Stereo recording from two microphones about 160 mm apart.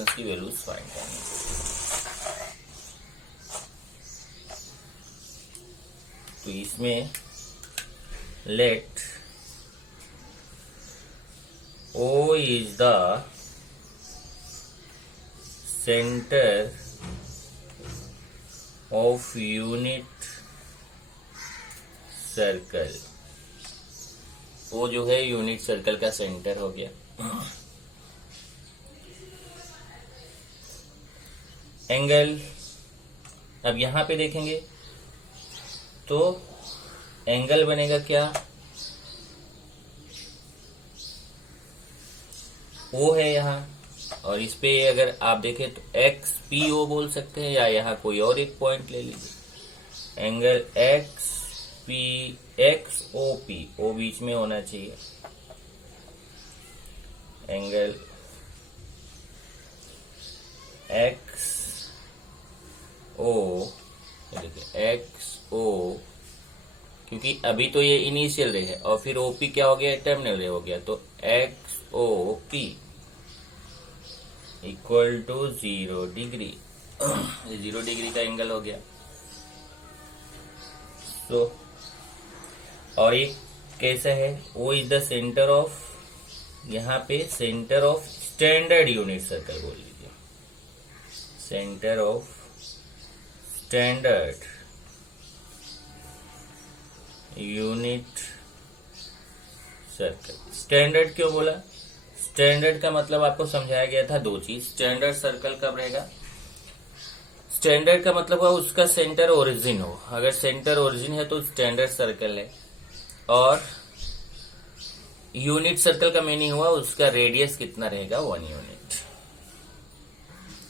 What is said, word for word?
ที่ value สวยกันतो इसमें let O is the center of unit circle. O जो है unit circle का सेंटर हो गया. एंगल अब यहां पे देखेंगे तो एंगल बनेगा क्या, O है यहां, और इस पे अगर आप देखें तो एक्स पी ओ बोल सकते हैं, या यहां कोई और एक पॉइंट ले लीजिए. Angle x P x O P, ओ बीच में होना चाहिए. एंगल एक्स ओ, देखिए एक्स ओ, क्योंकि अभी तो ये इनिशियल रे है और फिर ओपी क्या हो गया, टर्मिनल रे हो गया. तो x O P equal to zero degree. ये जीरो डिग्री का एंगल हो गया. तो और ये कैसा है, ओ इज द सेंटर ऑफ, यहां पे centre of standard unit circle बोल लीजिए. Centre of standard unit circle. Standard क्यों बोला, स्टैंडर्ड का मतलब आपको समझाया गया था दो चीज. स्टैंडर्ड सर्कल कब रहेगा, स्टैंडर्ड का मतलब हुआ उसका सेंटर ओरिजिन हो. अगर सेंटर ओरिजिन है तो स्टैंडर्ड सर्कल है, और यूनिट सर्कल का मीनिंग हुआ उसका रेडियस कितना रहेगा, वन यूनिट.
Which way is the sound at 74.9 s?
40° right (ahead or behind).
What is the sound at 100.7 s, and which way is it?
Speech, 50° right (ahead or behind).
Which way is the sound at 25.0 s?
35° right (ahead or behind).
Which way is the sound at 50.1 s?
40° right (ahead or behind).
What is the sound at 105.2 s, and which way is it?
A man's voice, 20° right (ahead or behind).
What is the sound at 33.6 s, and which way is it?
Speech, 45° right (ahead or behind).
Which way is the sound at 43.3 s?
40° right (ahead or behind).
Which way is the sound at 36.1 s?
40° right (ahead or behind).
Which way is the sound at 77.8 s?
30° right (ahead or behind).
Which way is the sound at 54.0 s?
45° right (ahead or behind).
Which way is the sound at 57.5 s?
40° right (ahead or behind).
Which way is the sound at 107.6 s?
30° right (ahead or behind).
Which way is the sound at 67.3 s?
35° right (ahead or behind).